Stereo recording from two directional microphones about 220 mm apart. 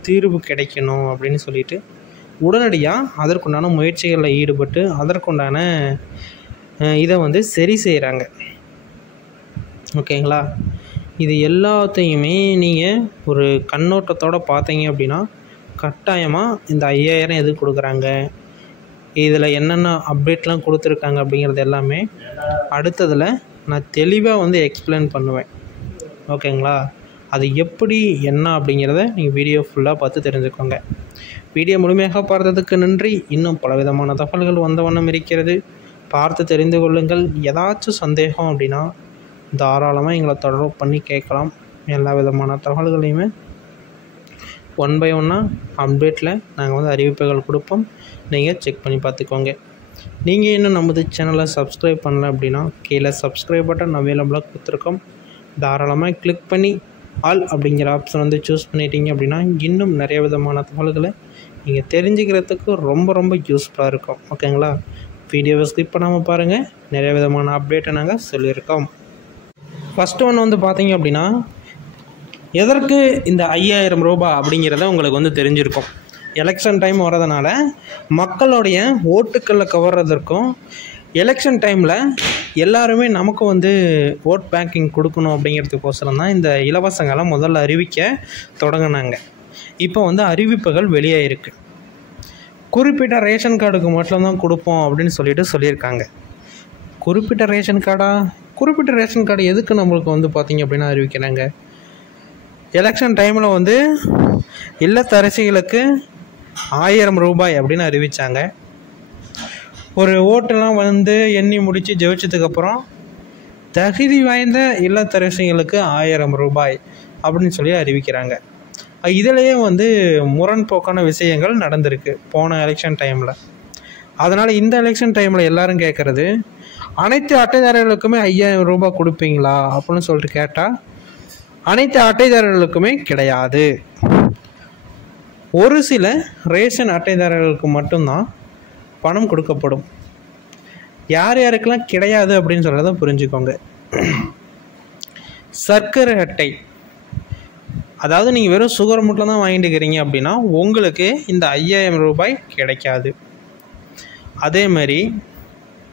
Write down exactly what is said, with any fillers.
தீர்வு கிடைக்கணும் அப்படின்னு சொல்லிட்டு உடனடியாக அதற்குண்டான முயற்சிகளில் ஈடுபட்டு அதற்குண்டான இதை வந்து சரி செய்கிறாங்க. ஓகேங்களா? இது எல்லாத்தையுமே நீங்கள் ஒரு கண்ணோட்டத்தோடு பார்த்தீங்க அப்படின்னா கட்டாயமாக இந்த ஐயாயிரம் எது கொடுக்குறாங்க, இதில் என்னென்ன அப்டேட்லாம் கொடுத்துருக்காங்க அப்படிங்கிறது எல்லாமே அடுத்ததில் நான் தெளிவாக வந்து எக்ஸ்பிளைன் பண்ணுவேன். ஓகேங்களா? அது எப்படி என்ன அப்படிங்கிறத நீங்கள் வீடியோ ஃபுல்லாக பார்த்து தெரிஞ்சுக்கோங்க. வீடியோ முழுமையாக பார்த்ததுக்கு நன்றி. இன்னும் பலவிதமான தகவல்கள் வந்த வண்ணம் இருக்கிறது, பார்த்து தெரிந்து கொள்ளுங்கள். ஏதாச்சும் சந்தேகம் அப்படின்னா தாராளமாக எங்களை தொடர்பு பண்ணி கேட்கலாம். எல்லா விதமான தகவல்களையுமே ஒன் பை ஒன்னாக அப்டேட்டில் நாங்கள் வந்து அறிவிப்புகள் கொடுப்போம், நீங்கள் செக் பண்ணி பார்த்துக்கோங்க. நீங்கள் இன்னும் நமது சேனலை சப்ஸ்கிரைப் பண்ணல அப்படின்னா கீழே சப்ஸ்கிரைப் பட்டன் அவைலபிளாக கொடுத்துருக்கோம். தாராளமாக கிளிக் பண்ணி ஆல் அப்படிங்கிற ஆப்ஷன் வந்து சூஸ் பண்ணிட்டீங்க அப்படின்னா இன்னும் நிறைய விதமான தகவல்களை நீங்கள் தெரிஞ்சுக்கிறதுக்கு ரொம்ப ரொம்ப யூஸ்ஃபுல்லாக இருக்கும். ஓகேங்களா? வீடியோவை ஸ்கிப் பண்ணாமல் பாருங்கள், நிறைய விதமான அப்டேட்டை நாங்கள் சொல்லியிருக்கோம். ஃபஸ்ட்டு ஒன்று வந்து பார்த்தீங்க அப்படின்னா எதற்கு இந்த ஐயாயிரம் ரூபாய் அப்படிங்கிறத உங்களுக்கு வந்து தெரிஞ்சிருக்கும். எலெக்ஷன் டைம் வரதுனால மக்களுடைய ஓட்டுக்களை கவர்றதற்கும் எலெக்ஷன் டைமில் எல்லாருமே நமக்கு வந்து ஓட் பேங்கிங் கொடுக்கணும் அப்படிங்கிறதுக்கோசரம் தான் இந்த இலவசங்களை முதல்ல அறிவிக்க தொடங்கினாங்க. இப்போ வந்து அறிவிப்புகள் வெளியாகிருக்கு. குறிப்பிட்ட ரேஷன் கார்டுக்கு மட்டும்தான் கொடுப்போம் அப்படின்னு சொல்லிட்டு சொல்லியிருக்காங்க. குறிப்பிட்ட ரேஷன் கார்டா? குறிப்பிட்ட ரேஷன் கார்டு எதுக்கு நம்மளுக்கு வந்து பார்த்திங்க அப்படின்னா அறிவிக்கிறாங்க? எலெக்ஷன் டைமில் வந்து இல்லத்தரசிகளுக்கு ஆயிரம் ரூபாய் அப்படின்னு அறிவித்தாங்க. ஒரு ஓட்டெல்லாம் வந்து எண்ணி முடித்து ஜெயிச்சதுக்கப்புறம் தகுதி வாய்ந்த இல்லத்தரசிகளுக்கு ஆயிரம் ரூபாய் அப்படின்னு சொல்லி அறிவிக்கிறாங்க. இதிலேயே வந்து முரண்போக்கான விஷயங்கள் நடந்திருக்கு போன எலெக்ஷன் டைமில். அதனால் இந்த எலெக்ஷன் டைமில் எல்லோரும் கேட்குறது, அனைத்து அட்டைதாரர்களுக்குமே ஐயாயிரம் ரூபாய் கொடுப்பீங்களா அப்படின்னு சொல்லிட்டு கேட்டால் அனைத்து அட்டைதாரர்களுக்குமே கிடையாது. ஒரு சில ரேஷன் அட்டைதாரர்களுக்கு மட்டும்தான் பணம் கொடுக்கப்படும். யார் யாருக்கெல்லாம் கிடையாது அப்படின்னு சொல்கிறத புரிஞ்சுக்கோங்க. சர்க்கரை அட்டை, அதாவது நீங்கள் வெறும் சுகர் மட்டும் தான் வாங்கிட்டு இருக்கிறீங்க அப்படின்னா உங்களுக்கு இந்த ஐயாயிரம் ரூபாய் கிடைக்காது. அதே மாதிரி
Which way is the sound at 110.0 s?
40° left (ahead or behind).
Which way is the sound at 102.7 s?
45° left (ahead or behind).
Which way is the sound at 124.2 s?
45° left (ahead or behind).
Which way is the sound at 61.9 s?
45° left (ahead or behind).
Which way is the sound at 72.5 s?
35° left (ahead or behind).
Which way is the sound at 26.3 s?
45° left (ahead or behind).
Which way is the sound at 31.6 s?
45° left (ahead or behind).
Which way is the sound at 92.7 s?
40° left (ahead or behind).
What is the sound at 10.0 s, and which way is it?
Speech, 50° left (ahead or behind).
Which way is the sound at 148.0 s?
45° left (ahead or behind).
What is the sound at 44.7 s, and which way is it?
Speech, 45° left (ahead or behind).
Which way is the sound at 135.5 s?
40° left (ahead or behind).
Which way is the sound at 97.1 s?
45° left (ahead or behind).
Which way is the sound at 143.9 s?
40° left (ahead or behind).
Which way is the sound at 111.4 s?
40° left (ahead or behind).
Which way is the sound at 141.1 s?
40° left (ahead or behind).